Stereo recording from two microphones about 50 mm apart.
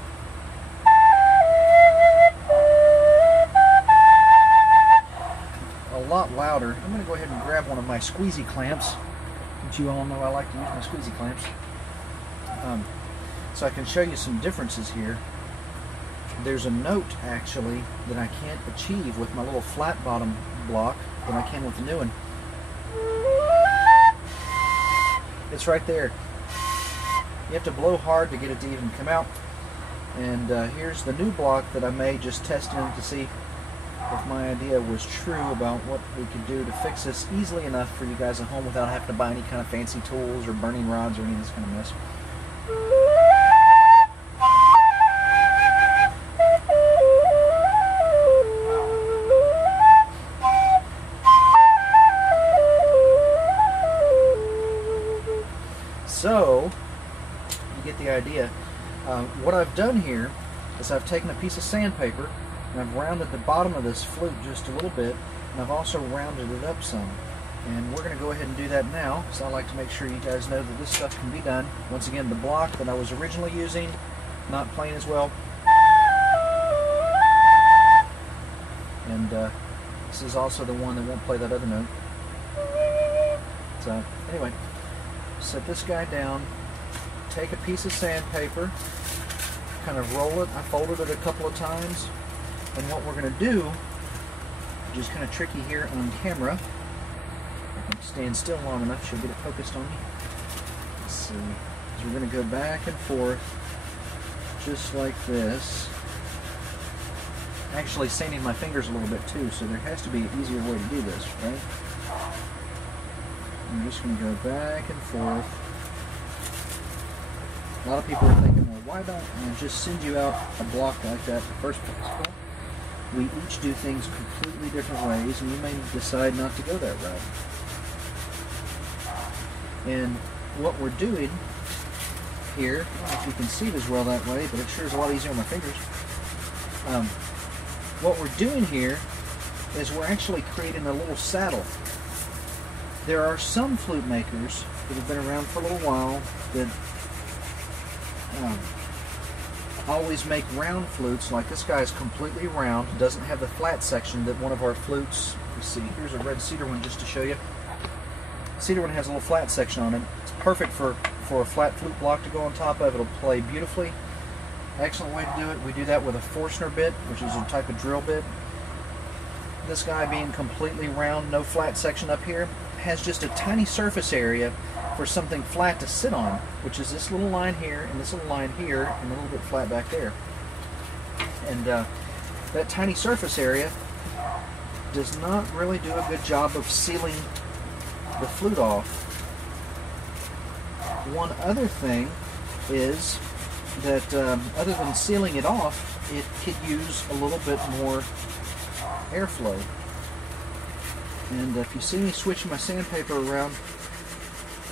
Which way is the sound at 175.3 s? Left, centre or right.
Centre.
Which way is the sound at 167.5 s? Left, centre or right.
Centre.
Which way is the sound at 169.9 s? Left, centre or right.
Centre.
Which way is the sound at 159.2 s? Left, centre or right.
Centre.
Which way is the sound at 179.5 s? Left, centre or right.
Centre.